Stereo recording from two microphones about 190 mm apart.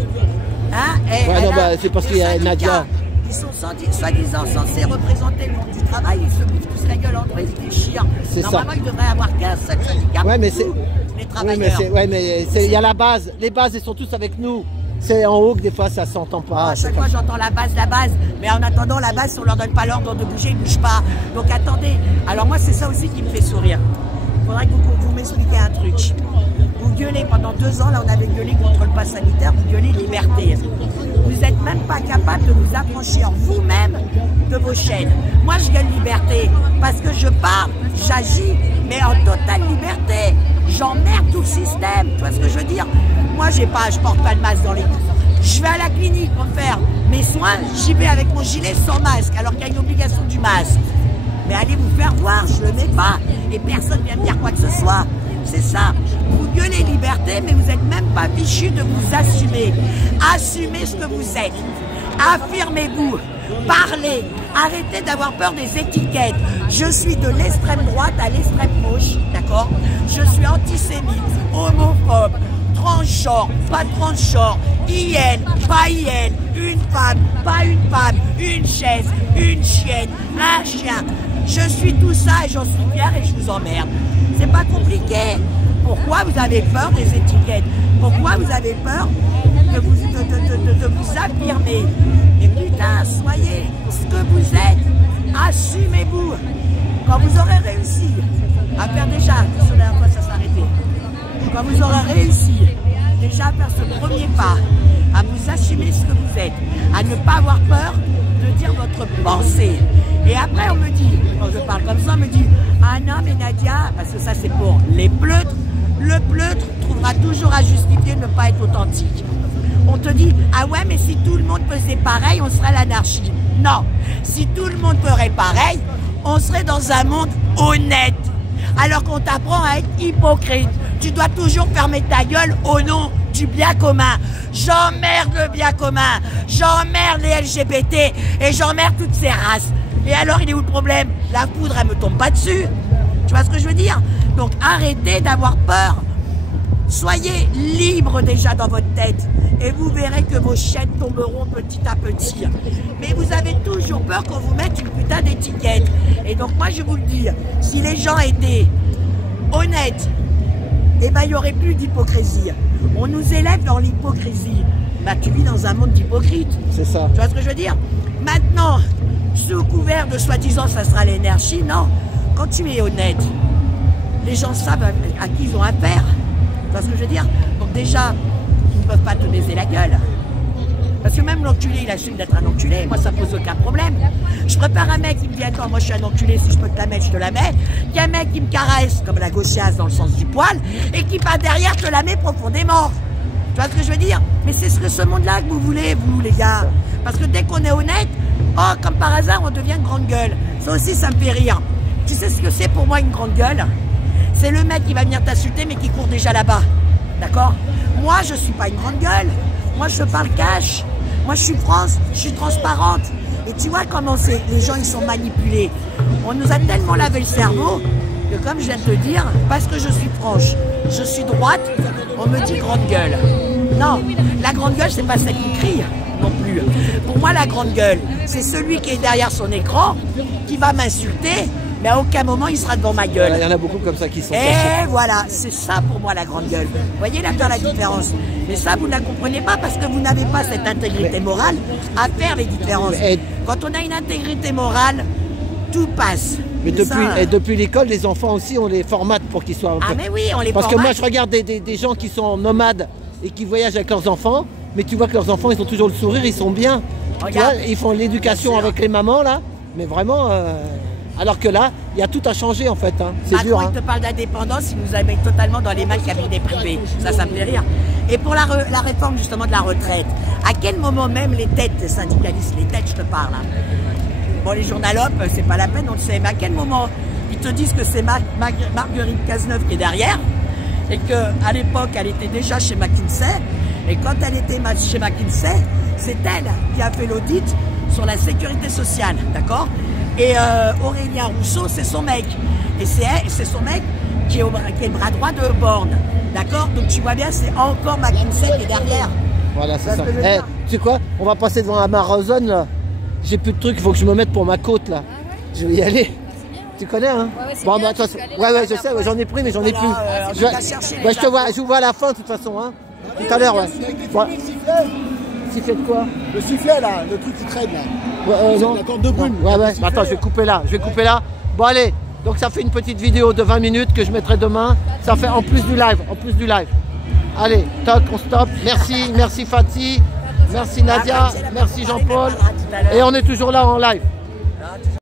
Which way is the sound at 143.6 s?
5° right (ahead or behind).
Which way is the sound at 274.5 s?
10° right (ahead or behind).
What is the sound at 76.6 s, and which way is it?
Speech, 15° right (ahead or behind).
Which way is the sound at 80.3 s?
10° left (ahead or behind).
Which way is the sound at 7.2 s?
10° right (ahead or behind).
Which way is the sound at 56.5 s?
Centre (ahead or behind).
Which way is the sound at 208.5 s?
15° right (ahead or behind).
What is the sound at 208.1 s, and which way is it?
Speech, centre (ahead or behind).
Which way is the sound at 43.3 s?
10° right (ahead or behind).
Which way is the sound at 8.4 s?
30° right (ahead or behind).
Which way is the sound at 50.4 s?
Centre (ahead or behind).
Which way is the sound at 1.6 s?
30° right (ahead or behind).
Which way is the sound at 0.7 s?
5° right (ahead or behind).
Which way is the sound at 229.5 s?
10° right (ahead or behind).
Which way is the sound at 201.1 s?
Centre (ahead or behind).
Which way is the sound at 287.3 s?
10° right (ahead or behind).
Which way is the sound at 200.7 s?
15° right (ahead or behind).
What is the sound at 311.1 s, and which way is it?
A man's voice, 25° right (ahead or behind).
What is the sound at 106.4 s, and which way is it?
Speech, 5° right (ahead or behind).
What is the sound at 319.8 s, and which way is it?
A man's voice, 10° right (ahead or behind).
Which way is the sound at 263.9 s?
Centre (ahead or behind).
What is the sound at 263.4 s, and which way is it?
Speech, 20° right (ahead or behind).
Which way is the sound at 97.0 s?
10° right (ahead or behind).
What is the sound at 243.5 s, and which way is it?
Speech, 5° right (ahead or behind).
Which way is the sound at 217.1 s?
10° right (ahead or behind).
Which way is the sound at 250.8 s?
40° right (ahead or behind).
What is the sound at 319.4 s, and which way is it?
Speech, 25° right (ahead or behind).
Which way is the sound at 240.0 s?
15° right (ahead or behind).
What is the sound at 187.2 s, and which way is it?
Speech, centre (ahead or behind).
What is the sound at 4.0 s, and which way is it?
Speech, 10° right (ahead or behind).